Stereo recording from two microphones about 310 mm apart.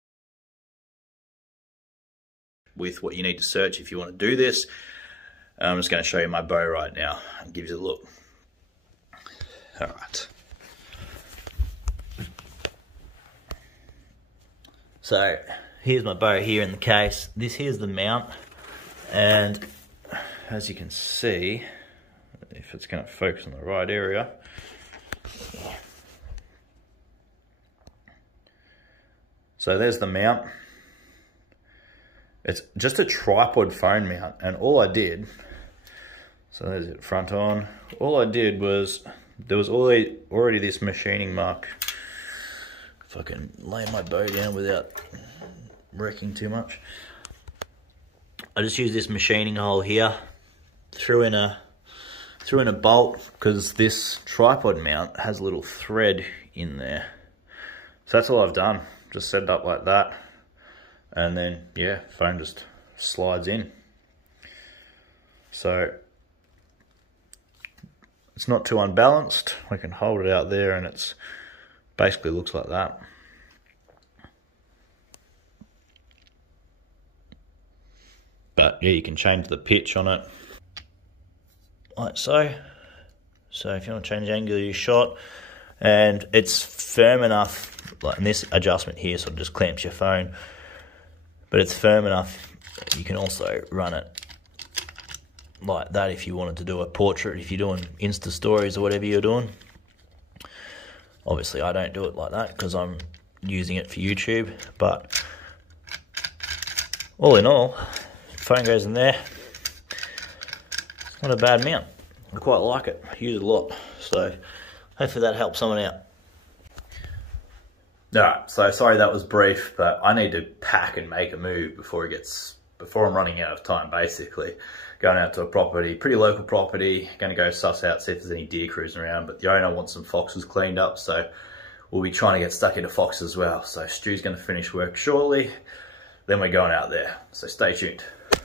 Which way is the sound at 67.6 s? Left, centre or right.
Centre.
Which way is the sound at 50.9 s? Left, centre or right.
Centre.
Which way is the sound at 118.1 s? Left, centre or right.
Centre.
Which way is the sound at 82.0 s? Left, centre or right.
Centre.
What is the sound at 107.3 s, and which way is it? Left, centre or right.
Speech, centre.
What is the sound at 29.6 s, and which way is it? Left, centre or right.
Speech, centre.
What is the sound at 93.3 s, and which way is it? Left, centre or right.
Speech, centre.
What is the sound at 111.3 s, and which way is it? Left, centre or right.
Speech, centre.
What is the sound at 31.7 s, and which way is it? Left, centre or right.
Hiccup, centre.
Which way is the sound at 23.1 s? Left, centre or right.
Centre.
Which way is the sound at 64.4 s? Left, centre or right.
Centre.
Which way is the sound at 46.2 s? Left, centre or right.
Centre.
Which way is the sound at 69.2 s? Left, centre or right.
Centre.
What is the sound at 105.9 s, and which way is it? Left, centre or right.
Typewriter, centre.